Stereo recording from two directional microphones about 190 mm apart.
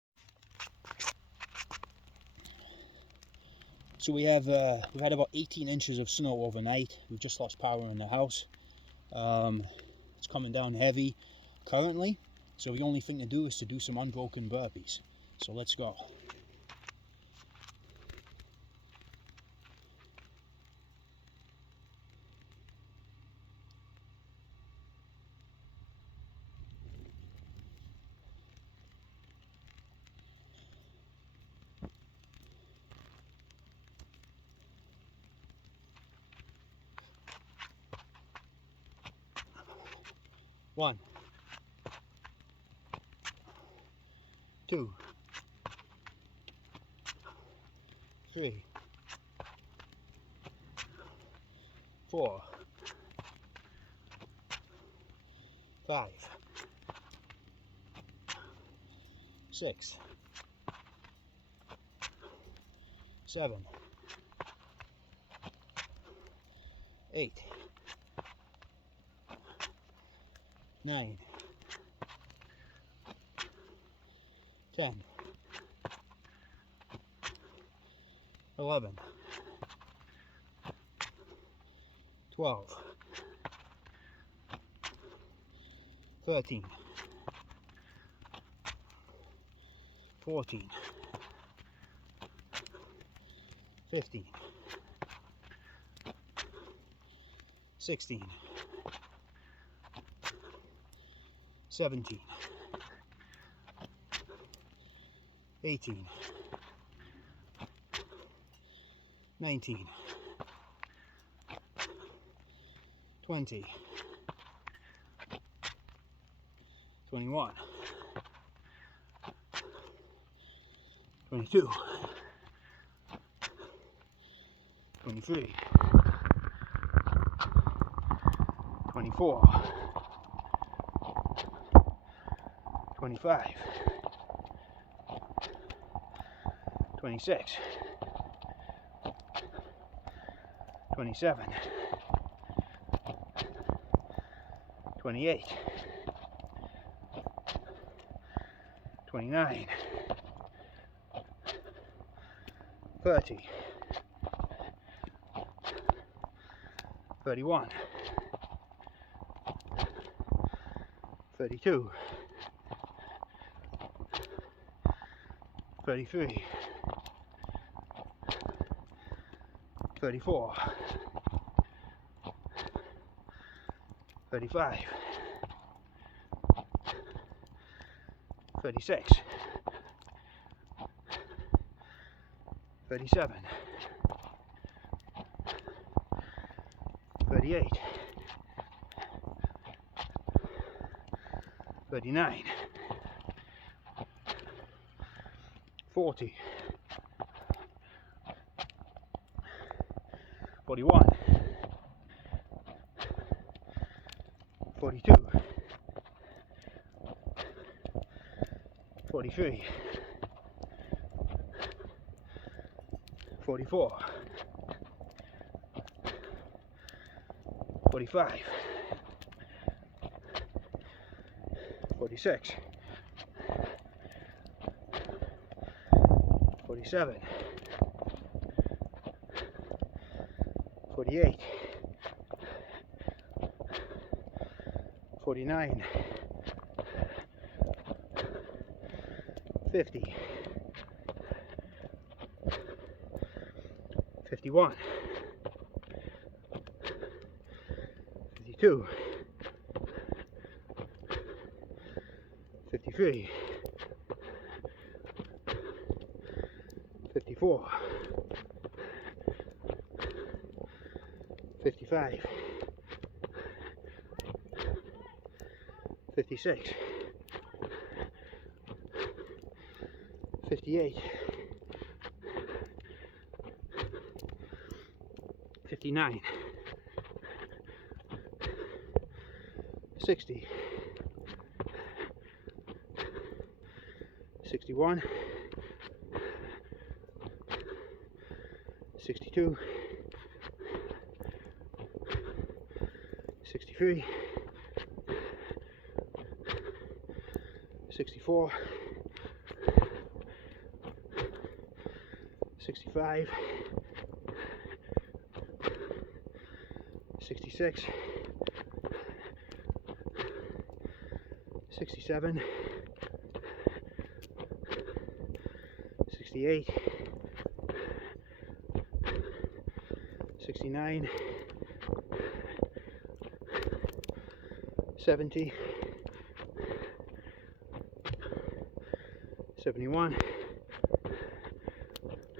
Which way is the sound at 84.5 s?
Centre (ahead or behind).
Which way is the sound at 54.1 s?
Centre (ahead or behind).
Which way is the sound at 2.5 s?
25° right (ahead or behind).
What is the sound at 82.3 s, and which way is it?
Speech, 25° right (ahead or behind).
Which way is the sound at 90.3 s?
10° right (ahead or behind).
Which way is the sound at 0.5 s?
5° left (ahead or behind).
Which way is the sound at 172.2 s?
25° left (ahead or behind).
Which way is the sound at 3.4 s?
25° right (ahead or behind).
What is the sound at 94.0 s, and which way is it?
Zipper, 15° right (ahead or behind).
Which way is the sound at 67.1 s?
20° right (ahead or behind).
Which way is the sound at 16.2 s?
Centre (ahead or behind).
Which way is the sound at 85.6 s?
25° right (ahead or behind).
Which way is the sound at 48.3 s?
25° right (ahead or behind).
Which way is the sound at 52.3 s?
15° right (ahead or behind).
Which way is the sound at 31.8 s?
5° right (ahead or behind).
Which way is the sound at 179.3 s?
25° left (ahead or behind).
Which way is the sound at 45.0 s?
Centre (ahead or behind).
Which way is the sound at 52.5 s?
5° right (ahead or behind).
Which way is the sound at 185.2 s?
25° left (ahead or behind).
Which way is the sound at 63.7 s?
Centre (ahead or behind).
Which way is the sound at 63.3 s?
20° right (ahead or behind).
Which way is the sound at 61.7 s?
5° right (ahead or behind).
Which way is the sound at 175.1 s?
30° left (ahead or behind).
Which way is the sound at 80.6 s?
Centre (ahead or behind).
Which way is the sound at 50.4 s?
Centre (ahead or behind).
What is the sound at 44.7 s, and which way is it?
Speech, 15° right (ahead or behind).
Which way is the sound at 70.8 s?
25° right (ahead or behind).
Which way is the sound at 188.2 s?
25° left (ahead or behind).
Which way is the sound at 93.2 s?
30° right (ahead or behind).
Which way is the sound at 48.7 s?
Centre (ahead or behind).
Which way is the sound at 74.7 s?
25° right (ahead or behind).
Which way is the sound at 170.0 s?
Centre (ahead or behind).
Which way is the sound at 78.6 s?
20° right (ahead or behind).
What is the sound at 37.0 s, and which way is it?
Dog, centre (ahead or behind).